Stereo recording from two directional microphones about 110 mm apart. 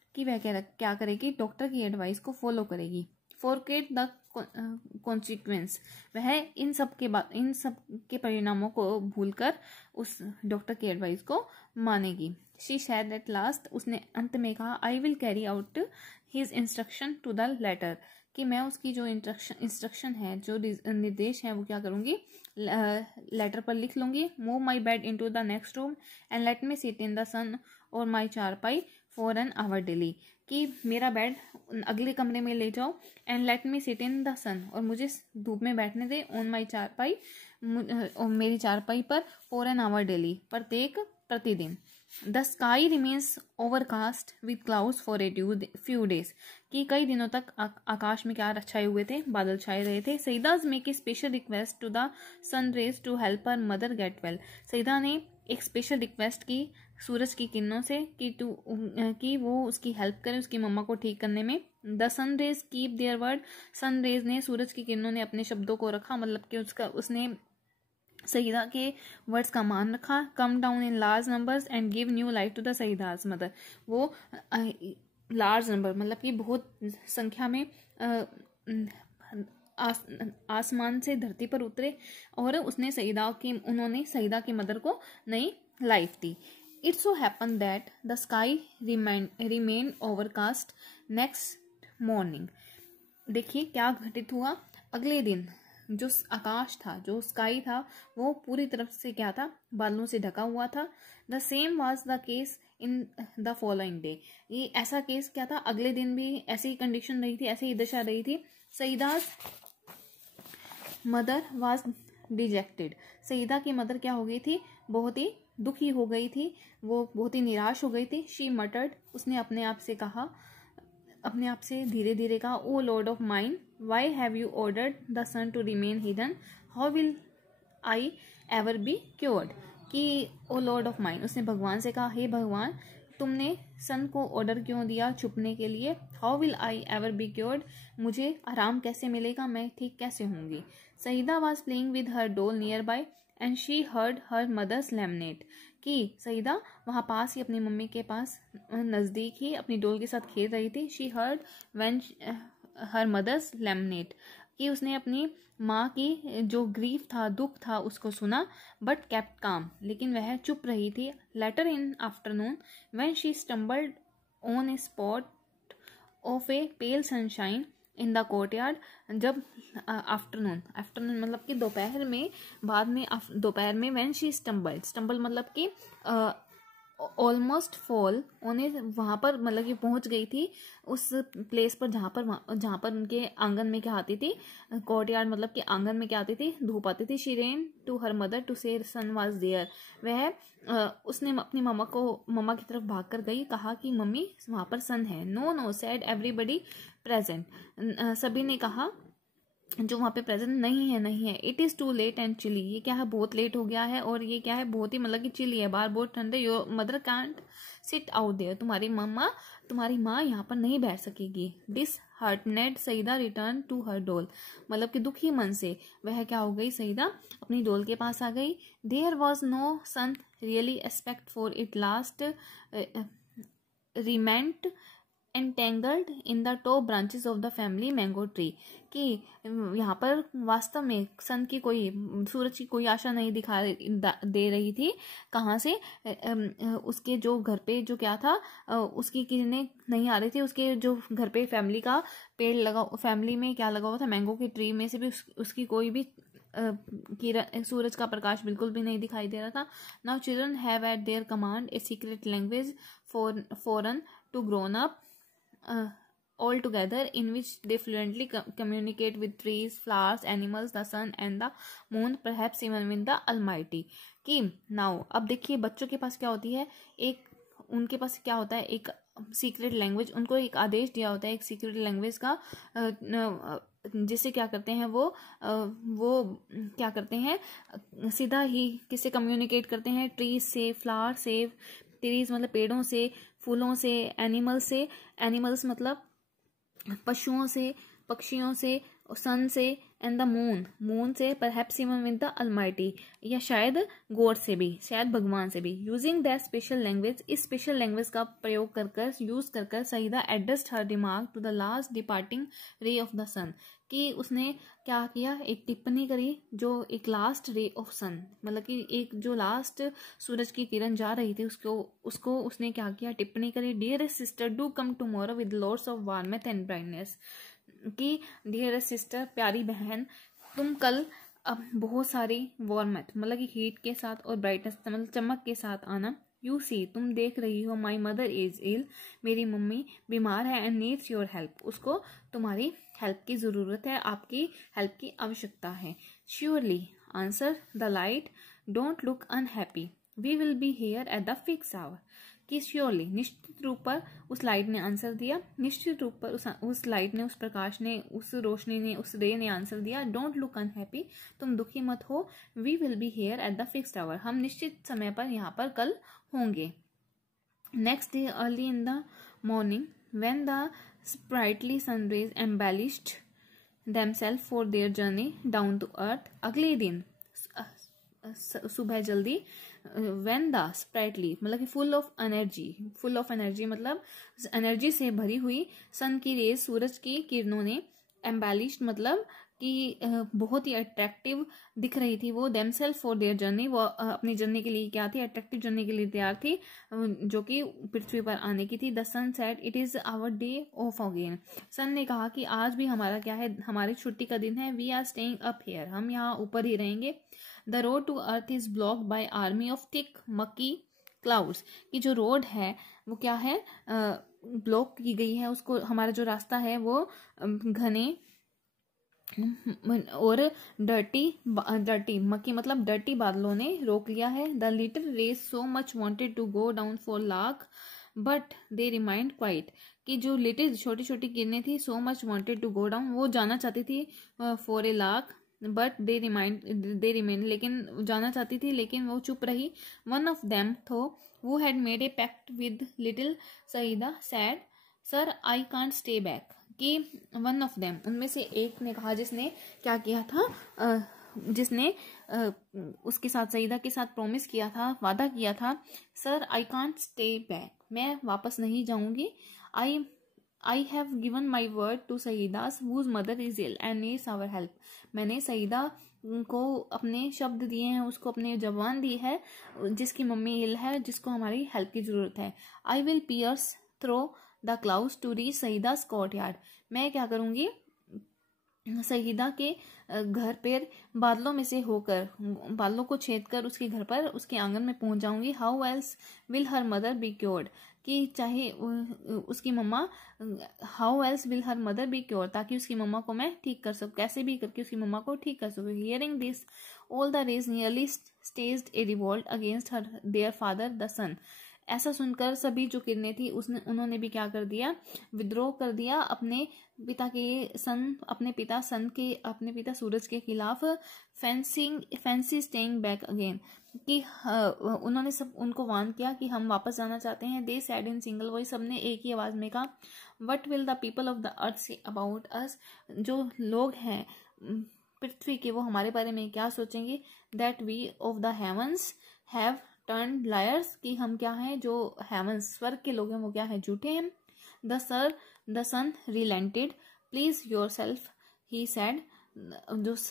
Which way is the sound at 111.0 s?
30° left (ahead or behind).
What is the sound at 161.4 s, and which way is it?
Speech, 15° left (ahead or behind).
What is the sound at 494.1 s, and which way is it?
Speech, 15° left (ahead or behind).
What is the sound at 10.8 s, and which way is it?
Speech, 35° left (ahead or behind).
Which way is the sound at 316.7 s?
10° left (ahead or behind).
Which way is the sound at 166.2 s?
10° left (ahead or behind).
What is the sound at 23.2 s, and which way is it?
Speech, 35° left (ahead or behind).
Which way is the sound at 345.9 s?
20° left (ahead or behind).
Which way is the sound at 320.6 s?
10° left (ahead or behind).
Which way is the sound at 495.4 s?
30° left (ahead or behind).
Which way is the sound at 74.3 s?
30° left (ahead or behind).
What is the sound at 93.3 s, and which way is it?
Speech, 15° left (ahead or behind).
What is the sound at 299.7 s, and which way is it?
Speech, 20° left (ahead or behind).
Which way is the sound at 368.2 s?
25° left (ahead or behind).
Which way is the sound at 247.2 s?
20° left (ahead or behind).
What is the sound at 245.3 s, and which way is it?
Speech, 15° left (ahead or behind).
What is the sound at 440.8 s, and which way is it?
A woman's voice, 30° left (ahead or behind).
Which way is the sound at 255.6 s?
30° left (ahead or behind).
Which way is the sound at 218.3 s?
35° left (ahead or behind).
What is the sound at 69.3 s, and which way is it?
A woman's voice, 25° left (ahead or behind).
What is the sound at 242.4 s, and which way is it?
Speech, 35° left (ahead or behind).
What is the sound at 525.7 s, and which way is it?
Speech, 20° left (ahead or behind).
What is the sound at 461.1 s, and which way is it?
A woman's voice, 15° left (ahead or behind).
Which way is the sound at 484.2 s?
20° left (ahead or behind).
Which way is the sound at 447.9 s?
40° left (ahead or behind).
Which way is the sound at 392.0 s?
35° left (ahead or behind).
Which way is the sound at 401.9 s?
45° left (ahead or behind).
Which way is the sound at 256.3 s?
35° left (ahead or behind).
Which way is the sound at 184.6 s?
25° left (ahead or behind).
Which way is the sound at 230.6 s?
25° left (ahead or behind).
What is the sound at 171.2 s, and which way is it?
Speech, 25° left (ahead or behind).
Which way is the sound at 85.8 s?
35° left (ahead or behind).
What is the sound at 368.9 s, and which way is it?
A woman's voice, 30° left (ahead or behind).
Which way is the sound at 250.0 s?
35° left (ahead or behind).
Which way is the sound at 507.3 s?
25° left (ahead or behind).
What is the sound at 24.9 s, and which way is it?
Speech, 15° left (ahead or behind).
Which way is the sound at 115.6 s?
20° left (ahead or behind).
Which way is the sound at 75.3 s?
15° left (ahead or behind).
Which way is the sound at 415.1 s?
35° left (ahead or behind).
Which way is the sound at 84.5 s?
15° left (ahead or behind).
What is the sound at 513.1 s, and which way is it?
Speech, 10° left (ahead or behind).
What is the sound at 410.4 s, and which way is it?
Speech, 30° left (ahead or behind).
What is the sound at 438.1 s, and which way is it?
A woman's voice, 35° left (ahead or behind).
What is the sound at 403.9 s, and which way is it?
Speech, 25° left (ahead or behind).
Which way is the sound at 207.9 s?
30° left (ahead or behind).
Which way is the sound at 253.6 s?
30° left (ahead or behind).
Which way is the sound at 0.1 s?
20° left (ahead or behind).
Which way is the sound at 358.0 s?
25° left (ahead or behind).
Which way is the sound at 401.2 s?
35° left (ahead or behind).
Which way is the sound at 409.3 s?
50° left (ahead or behind).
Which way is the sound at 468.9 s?
25° left (ahead or behind).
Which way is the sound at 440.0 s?
50° left (ahead or behind).